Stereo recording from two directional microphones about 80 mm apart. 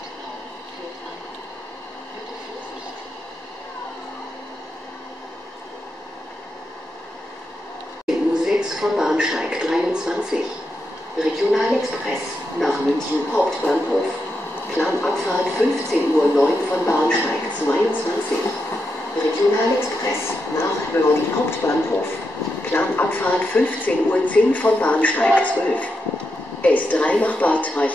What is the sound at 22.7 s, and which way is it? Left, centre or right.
Speech, left.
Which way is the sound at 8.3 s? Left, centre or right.
Centre.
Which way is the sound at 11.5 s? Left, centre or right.
Centre.